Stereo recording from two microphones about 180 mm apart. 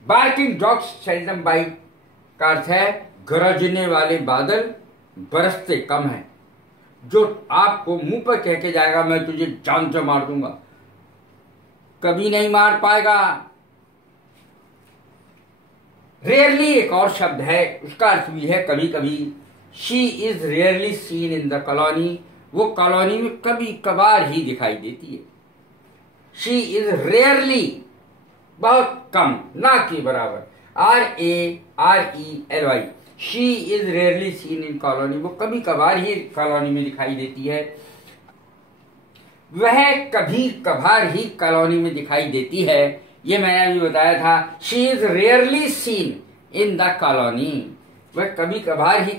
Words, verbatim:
Barking dogs seldom bite का अर्थ है गरजने वाले बादल बरसते कम हैं। जो आपको मुंह पर कह के जाएगा मैं तुझे जान से मार दूंगा, कभी नहीं मार पाएगा। रेयरली एक और शब्द है, उसका अर्थ भी है कभी कभी। She is rarely seen in the colony, वो कॉलोनी में कभी कभार ही दिखाई देती है। शी इज रेयरली, बहुत कम, ना के बराबर। R A R E L Y, she is rarely seen in colony, वो कभी कभार ही कॉलोनी में दिखाई देती है। वह कभी कभार ही कॉलोनी में दिखाई देती है, ये मैंने अभी बताया था। She is rarely seen in the colony, वह कभी कभार ही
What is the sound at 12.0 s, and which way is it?
Speech, 30° left (ahead or behind).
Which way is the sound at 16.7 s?
30° left (ahead or behind).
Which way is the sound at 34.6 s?
20° left (ahead or behind).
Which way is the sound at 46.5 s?
25° left (ahead or behind).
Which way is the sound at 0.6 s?
20° left (ahead or behind).